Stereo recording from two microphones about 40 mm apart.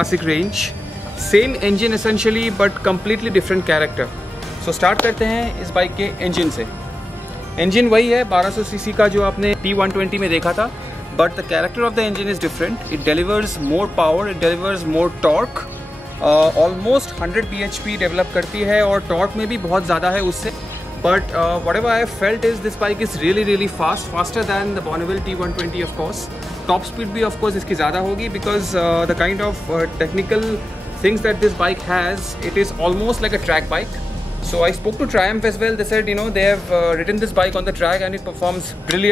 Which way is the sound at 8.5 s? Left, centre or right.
Right.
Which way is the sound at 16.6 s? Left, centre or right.
Centre.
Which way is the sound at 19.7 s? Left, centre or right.
Centre.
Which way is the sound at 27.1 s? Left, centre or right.
Centre.